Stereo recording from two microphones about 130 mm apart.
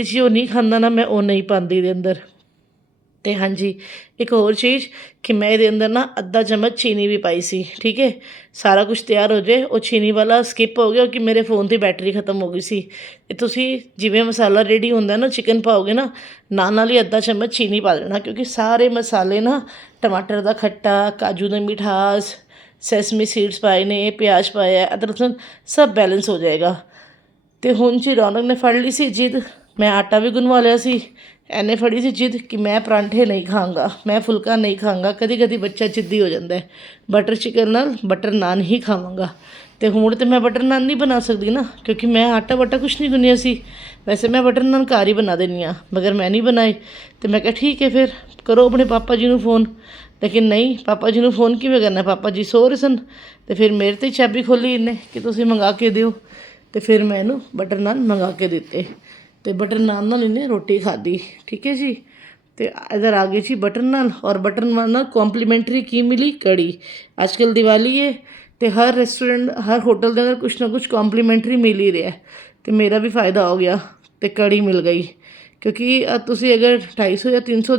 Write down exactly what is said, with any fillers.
ਜੀ ਉਹ ਨਹੀਂ ਖਾਂਦਾ ਨਾ ਮੈਂ ਉਹ ਨਹੀਂ ਪਾਉਂਦੀ ਇਹਦੇ ਅੰਦਰ। ਤੇ ਹਾਂਜੀ ਇੱਕ ਹੋਰ ਚੀਜ਼ ਕਿ ਮੈਂ ਇਹਦੇ ਅੰਦਰ ਨਾ ਅੱਧਾ ਚਮਚ ਚੀਨੀ ਵੀ ਪਾਈ ਸੀ। ਠੀਕ ਹੈ, ਸਾਰਾ ਕੁਝ ਤਿਆਰ ਹੋ ਜਾਏ, ਉਹ ਚੀਨੀ ਵਾਲਾ ਸਕਿਪ ਹੋ ਗਿਆ ਕਿ ਮੇਰੇ फ़ोन ਦੀ ਬੈਟਰੀ ਖਤਮ ਹੋ ਗਈ ਸੀ। ਤੇ ਤੁਸੀਂ ਜਿਵੇਂ ਮਸਾਲਾ ਰੈਡੀ ਹੁੰਦਾ ਨਾ, ਚਿਕਨ ਪਾਓਗੇ ਨਾ, ਨਾਲ ਨਾਲ ਹੀ ਅੱਧਾ ਚਮਚ ਚੀਨੀ ਪਾ ਦੇਣਾ, ਕਿਉਂਕਿ ਸਾਰੇ ਮਸਾਲੇ ਨਾ ਟਮਾਟਰ ਦਾ ਖੱਟਾ, ਕਾਜੂ ਦਾ ਮਿਠਾਸ, ਸੈਸਮੀ ਸੀਡਸ ਪਾਏ ਨੇ, ਪਿਆਜ਼ ਪਾਇਆ, ਅਦਰਕ ਲਸਣ ਸਭ ਬੈਲੈਂਸ ਹੋ ਜਾਏਗਾ। ਤੇ ਹੁਣ ਜੀ ਰੌਣਕ ਨੇ ਫੜ ਲਈ ਸੀ ਜਿੱਦ, ਮੈਂ ਆਟਾ ਵੀ ਗੁਨਵਾ ਲਿਆ ਸੀ, ਇਹਨੇ ਫੜੀ ਸੀ ਜਿੱਦ ਕਿ ਮੈਂ ਪਰਾਂਠੇ ਨਹੀਂ ਖਾਂਗਾ, ਮੈਂ ਫੁਲਕਾ ਨਹੀਂ ਖਾਂਗਾ। ਕਦੀ ਕਦੀ ਬੱਚਾ ਜਿੱਦੀ ਹੋ ਜਾਂਦਾ ਹੈ, ਬਟਰ ਚਿਕਨ ਨਾਲ ਬਟਰ ਨਾਨ ਹੀ ਖਾਵਾਂਗਾ। ਤੇ ਹੁਣ ਤੇ ਮੈਂ ਬਟਰ ਨਾਨ ਨਹੀਂ ਬਣਾ ਸਕਦੀ ਨਾ, ਕਿਉਂਕਿ ਮੈਂ ਆਟਾ ਵਾਟਾ ਕੁਛ ਨਹੀਂ ਗੁੰਨਿਆ ਸੀ। ਵੈਸੇ ਮੈਂ ਬਟਰ ਨਾਨ ਘਰ ਹੀ ਬਣਾ ਦਿੰਦੀ ਹਾਂ, ਮਗਰ ਮੈਂ ਨਹੀਂ ਬਣਾਏ। ਤੇ ਮੈਂ ਕਿਹਾ ਠੀਕ ਹੈ ਫਿਰ ਕਰੋ ਆਪਣੇ ਪਾਪਾ ਜੀ ਨੂੰ फ़ोन, ਲੇਕਿਨ ਨਹੀਂ, ਪਾਪਾ ਜੀ ਨੂੰ फ़ोन ਕਿਵੇਂ ਕਰਨਾ, ਪਾਪਾ ਜੀ ਸੋ ਰਹੇ ਸਨ। ਤੇ ਫਿਰ ਮੇਰੇ 'ਤੇ ਚਾਬੀ ਖੋਲ੍ਹੀ ਇਹਨੇ ਕਿ ਤੁਸੀਂ ਮੰਗਾ ਕੇ ਦਿਓ। ਤੇ ਫਿਰ ਮੈਂ ਇਹਨੂੰ ਬਟਰ ਨਾਨ ਮੰਗਾ ਕੇ ਦਿੱਤੇ ਤੇ ਬਟਰ ਨਾਨ ਨਾਲ ਇਹਨੇ ਰੋਟੀ ਖਾਧੀ। ਠੀਕ ਹੈ ਜੀ। ਤੇ इधर आ गई जी बटर नान, और बटर नान ਨਾਲ कॉम्प्लीमेंट्री की मिली कड़ी। आजकल दिवाली है तो हर रेस्टोरेंट हर होटल के अंदर कुछ ना कुछ कॉम्प्लीमेंट्री मिल ही रहा है। तो मेरा भी फ़ायदा हो गया तो कड़ी मिल गई, क्योंकि तुसी अगर ढाई सौ या तीन सौ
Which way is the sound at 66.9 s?
55° right (ahead or behind).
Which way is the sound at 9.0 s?
15° right (ahead or behind).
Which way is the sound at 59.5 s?
40° right (ahead or behind).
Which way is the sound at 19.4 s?
10° right (ahead or behind).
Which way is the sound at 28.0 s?
15° right (ahead or behind).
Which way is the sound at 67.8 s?
25° right (ahead or behind).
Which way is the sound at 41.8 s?
5° right (ahead or behind).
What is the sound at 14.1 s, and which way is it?
Speech, 15° right (ahead or behind).